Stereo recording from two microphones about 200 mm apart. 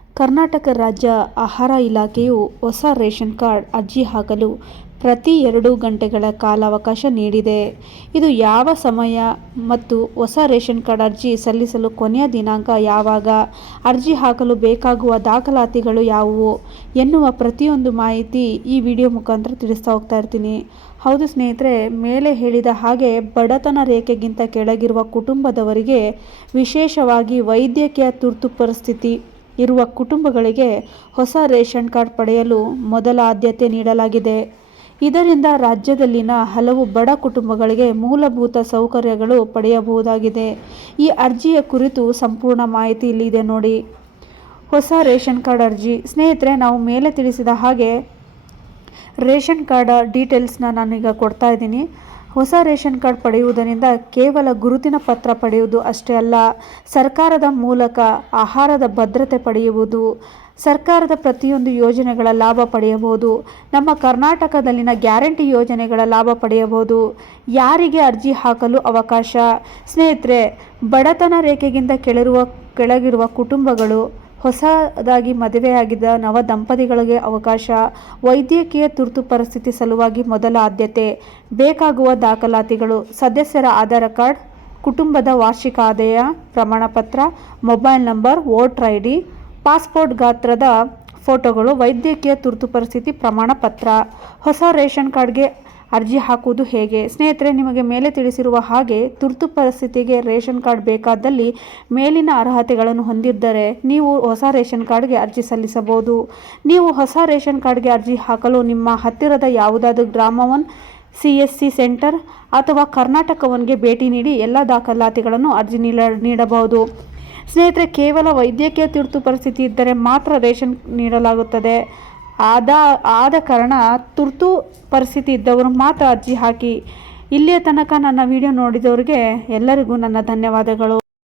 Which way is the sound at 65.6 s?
20° right (ahead or behind).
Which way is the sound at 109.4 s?
20° right (ahead or behind).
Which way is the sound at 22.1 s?
30° right (ahead or behind).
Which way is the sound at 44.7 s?
25° right (ahead or behind).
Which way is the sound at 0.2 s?
25° right (ahead or behind).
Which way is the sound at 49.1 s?
20° right (ahead or behind).